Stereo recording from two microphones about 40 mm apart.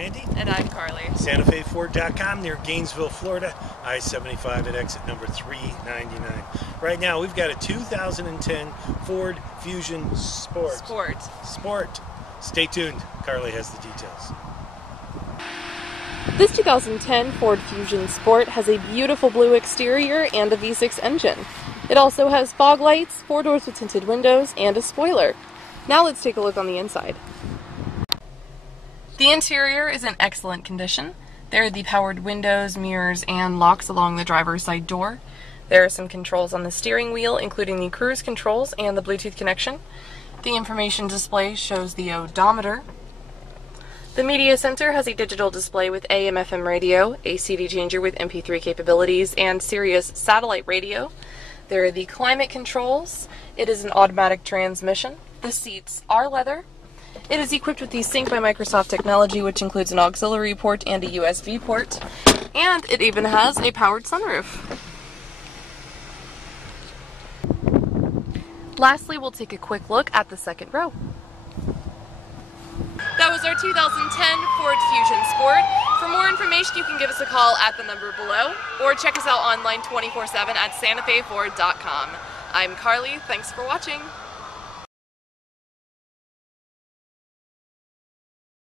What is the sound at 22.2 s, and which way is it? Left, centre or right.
Speech, left.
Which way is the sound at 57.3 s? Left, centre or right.
Centre.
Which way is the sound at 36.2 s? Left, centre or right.
Left.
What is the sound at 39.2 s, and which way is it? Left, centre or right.
A woman's voice, centre.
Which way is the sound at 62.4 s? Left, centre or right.
Centre.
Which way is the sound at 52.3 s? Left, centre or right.
Centre.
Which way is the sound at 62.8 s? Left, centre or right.
Left.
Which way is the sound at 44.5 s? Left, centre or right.
Centre.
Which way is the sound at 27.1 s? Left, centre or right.
Centre.